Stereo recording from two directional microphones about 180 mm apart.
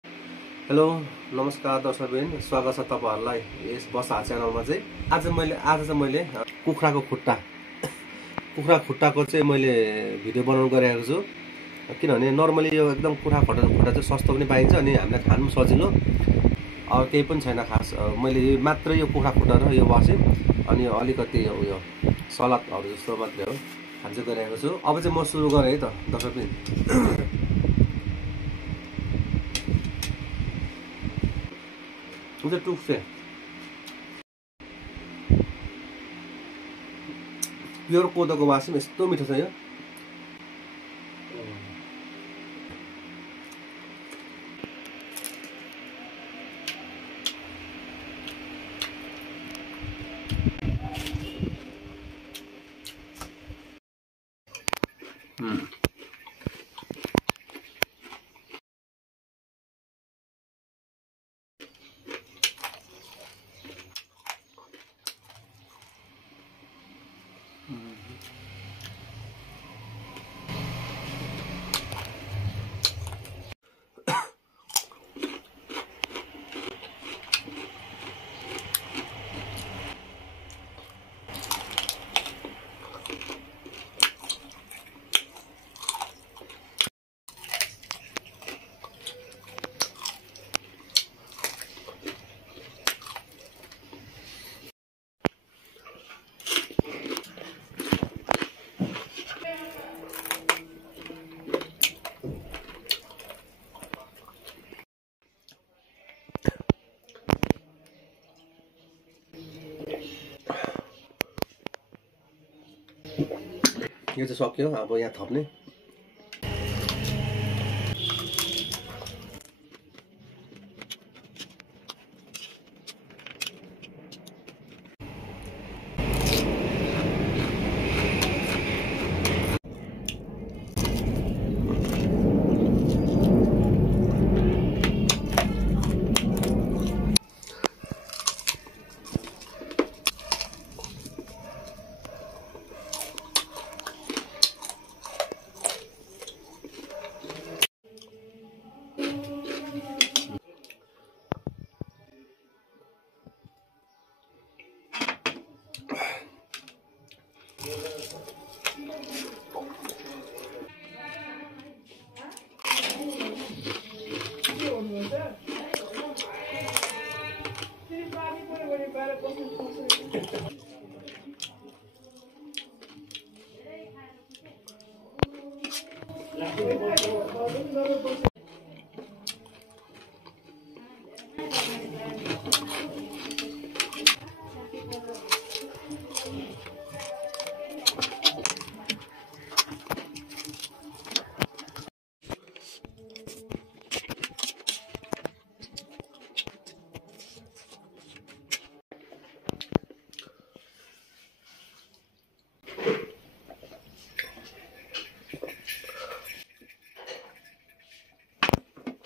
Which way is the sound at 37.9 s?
15° right (ahead or behind).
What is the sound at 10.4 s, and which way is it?
A man's voice, 30° right (ahead or behind).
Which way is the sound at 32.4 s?
15° right (ahead or behind).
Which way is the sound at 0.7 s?
15° right (ahead or behind).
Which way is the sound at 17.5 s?
5° right (ahead or behind).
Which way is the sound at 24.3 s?
15° right (ahead or behind).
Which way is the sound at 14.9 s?
30° right (ahead or behind).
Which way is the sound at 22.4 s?
10° right (ahead or behind).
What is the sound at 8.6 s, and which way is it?
Speech, 30° right (ahead or behind).